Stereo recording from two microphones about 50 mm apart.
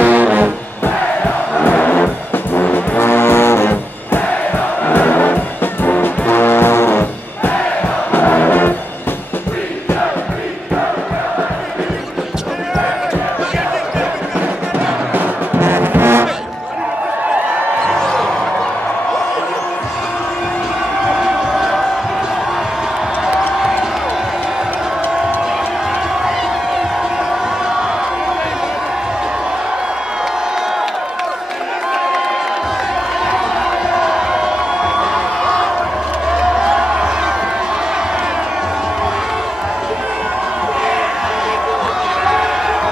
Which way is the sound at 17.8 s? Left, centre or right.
Centre.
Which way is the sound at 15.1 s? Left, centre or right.
Right.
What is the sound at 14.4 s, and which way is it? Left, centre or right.
Music, right.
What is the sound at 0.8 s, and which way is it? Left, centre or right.
Music, left.